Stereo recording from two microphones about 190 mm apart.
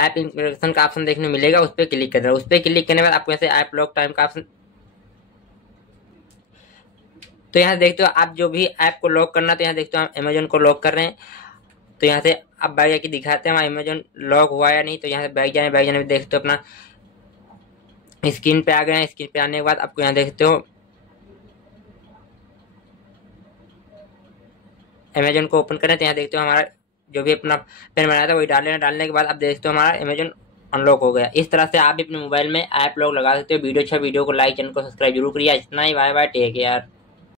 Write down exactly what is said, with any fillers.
App installation का option देखने मिलेगा, उस पर क्लिक कर देना। उस पर क्लिक करने के बाद आपको ऐसे ऐप लॉक टाइम का ऑप्शन, तो यहाँ देखते हो आप जो भी ऐप को लॉक करना, तो यहाँ देखते हो हम अमेजोन को लॉक कर रहे हैं। तो यहाँ से अब बैग जाके दिखाते हैं हमारा अमेजोन लॉक हुआ या नहीं। तो यहाँ से बैग जाने बैग जाने में देखते हो अपना स्क्रीन पे आ गए हैं। स्क्रीन पे आने के बाद आपको यहाँ देखते हो अमेजोन को ओपन करें। तो यहाँ देखते हो हमारा जो भी अपना पेन बनाया था वही डाल लेना। डालने के बाद आप देखते हो हमारा अमेजोन अनलॉक हो गया। इस तरह से आप भी अपने मोबाइल में ऐप लॉक लगा सकते हो। वीडियो अच्छा वीडियो को लाइक, चैनल को सब्सक्राइब जरूर करिए। इतना ही, बाय बाय, टेक केयर।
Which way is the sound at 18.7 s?
45° left (ahead or behind).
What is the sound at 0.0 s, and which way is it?
Speech, 50° left (ahead or behind).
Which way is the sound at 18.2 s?
45° left (ahead or behind).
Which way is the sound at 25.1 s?
50° left (ahead or behind).